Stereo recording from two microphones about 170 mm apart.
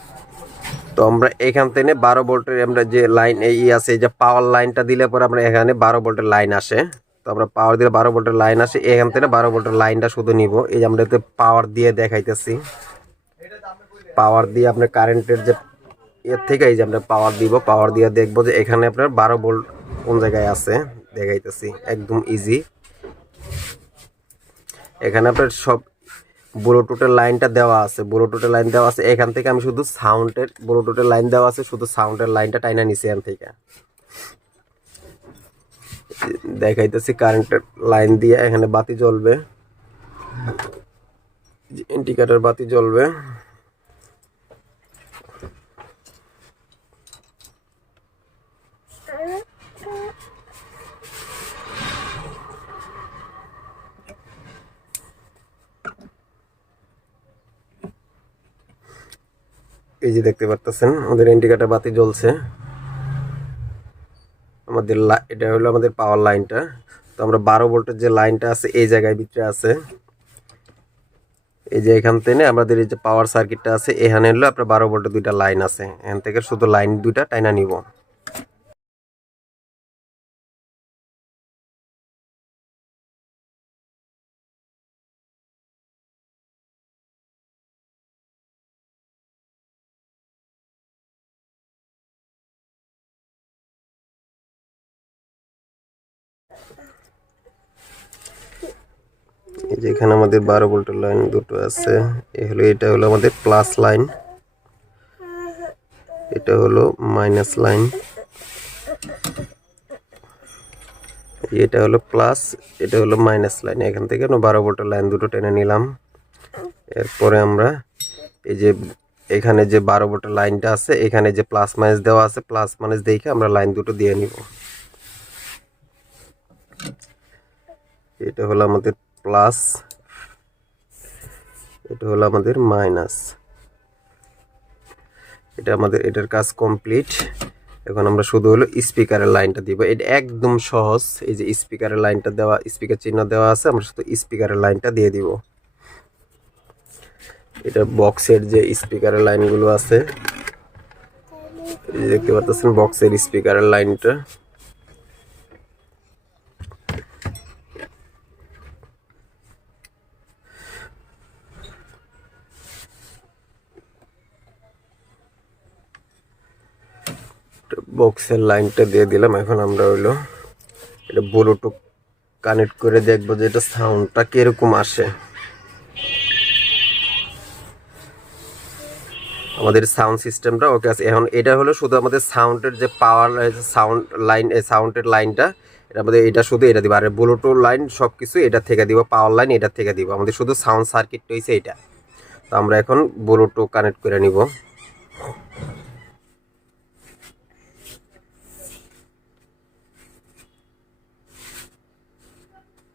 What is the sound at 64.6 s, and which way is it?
Speech, 5° right (ahead or behind).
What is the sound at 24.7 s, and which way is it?
Speech, 10° right (ahead or behind).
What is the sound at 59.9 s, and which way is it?
Speech, 15° right (ahead or behind).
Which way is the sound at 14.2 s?
15° right (ahead or behind).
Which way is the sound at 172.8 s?
15° left (ahead or behind).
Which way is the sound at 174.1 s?
20° left (ahead or behind).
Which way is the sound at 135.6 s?
5° right (ahead or behind).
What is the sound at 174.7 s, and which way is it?
Speech, 10° right (ahead or behind).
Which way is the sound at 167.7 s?
5° right (ahead or behind).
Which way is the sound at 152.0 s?
15° right (ahead or behind).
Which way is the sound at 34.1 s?
20° right (ahead or behind).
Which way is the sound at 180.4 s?
10° right (ahead or behind).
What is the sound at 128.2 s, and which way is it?
Speech, 15° right (ahead or behind).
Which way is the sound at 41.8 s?
40° right (ahead or behind).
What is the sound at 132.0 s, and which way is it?
Speech, 20° right (ahead or behind).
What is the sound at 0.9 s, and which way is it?
Speech, centre (ahead or behind).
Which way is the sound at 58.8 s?
20° right (ahead or behind).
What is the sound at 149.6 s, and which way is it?
Speech, 10° right (ahead or behind).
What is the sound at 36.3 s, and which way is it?
Speech, centre (ahead or behind).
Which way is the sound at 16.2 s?
10° right (ahead or behind).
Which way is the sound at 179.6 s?
5° right (ahead or behind).